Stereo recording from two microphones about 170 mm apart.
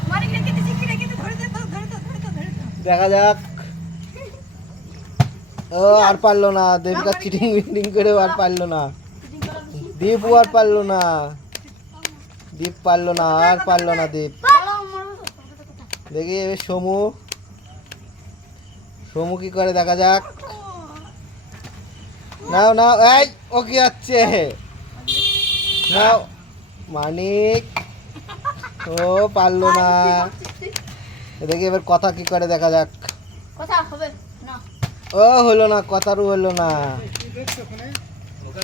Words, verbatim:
দেখা যাক। ও আর পারলো না, দেবিকা চিটিং মিটিং করে আর পারলো না, দীপ আর পারলো না, দীপ পারলো না, আর পারলো না দীপ। দেখি সমু, সমু কি করে দেখা যাক। নাও নাও, এই ও কি হচ্ছে, নাও মানিক, ও পারলো না। দেখি এবার কথা কি করে দেখা যাক। কথা হবে না, ও হলো না, কথারও হলো না।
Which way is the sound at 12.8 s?
30° left (ahead or behind).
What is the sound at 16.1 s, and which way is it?
Speech, 25° left (ahead or behind).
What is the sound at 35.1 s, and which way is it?
Speech, 30° left (ahead or behind).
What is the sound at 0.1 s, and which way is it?
Vehicle, centre (ahead or behind).